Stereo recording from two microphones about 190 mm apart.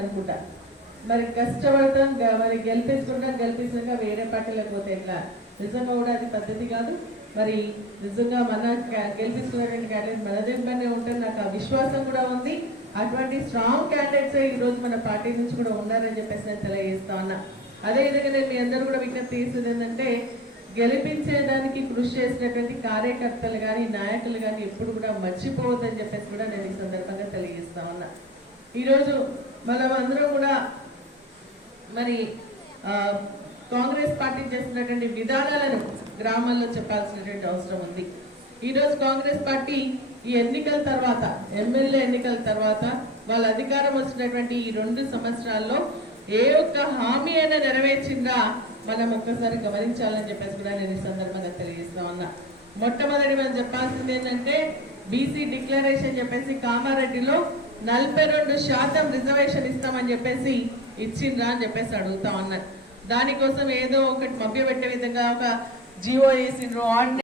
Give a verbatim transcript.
అనుకుంటా. మరి కష్టపడతాం, మరి గెలిపించుకుంటాం, గెలిపించగా వేరే పార్టీలకు పోతే ఎట్లా? నిజంగా కూడా అది పద్ధతి కాదు. మరి నిజంగా మన గెలిపించుకున్నటువంటి క్యాండిడేట్ మన దగ్గరనే ఉంటారు, నాకు ఆ విశ్వాసం కూడా ఉంది. అటువంటి స్ట్రాంగ్ క్యాండిడేట్స్ ఈరోజు మన పార్టీ నుంచి కూడా ఉన్నారని చెప్పేసి నేను తెలియజేస్తా ఉన్నా. అదేవిధంగా నేను మీ అందరూ కూడా విజ్ఞప్తి చేసేది ఏంటంటే, గెలిపించేదానికి కృషి చేసినటువంటి కార్యకర్తలు కానీ నాయకులు కానీ ఎప్పుడు కూడా మర్చిపోవద్దని చెప్పేసి కూడా నేను ఈ సందర్భంగా తెలియజేస్తా ఉన్నా. ఈరోజు మనం అందరం కూడా మరి కాంగ్రెస్ పార్టీ చేస్తున్నటువంటి విధానాలను గ్రామాల్లో చెప్పాల్సినటువంటి అవసరం ఉంది. ఈరోజు కాంగ్రెస్ పార్టీ ఈ ఎన్నికల తర్వాత, ఎమ్మెల్యే ఎన్నికల తర్వాత వాళ్ళ అధికారం వచ్చినటువంటి ఈ రెండు సంవత్సరాల్లో ఏ ఒక్క హామీ అయినా నెరవేర్చిందా మనం ఒక్కసారి గమనించాలని చెప్పేసి కూడా నేను ఈ సందర్భంగా తెలియజేస్తా ఉన్నా. మొట్టమొదటి మనం చెప్పాల్సింది ఏంటంటే, బీసీ డిక్లరేషన్ చెప్పేసి కామారెడ్డిలో నలభై రెండు శాతం రిజర్వేషన్ ఇస్తామని చెప్పేసి ఇచ్చిండ్రా అని చెప్పేసి అడుగుతా ఉన్నారు. దానికోసం ఏదో ఒకటి మభ్య పెట్టే విధంగా ఒక జియో వేసిండ్రు,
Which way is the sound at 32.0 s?
65° right (ahead or behind).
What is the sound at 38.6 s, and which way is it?
A woman's voice, 65° right (ahead or behind).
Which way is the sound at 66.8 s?
10° left (ahead or behind).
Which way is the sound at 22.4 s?
65° right (ahead or behind).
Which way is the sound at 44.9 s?
65° right (ahead or behind).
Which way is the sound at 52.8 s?
65° right (ahead or behind).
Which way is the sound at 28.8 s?
65° right (ahead or behind).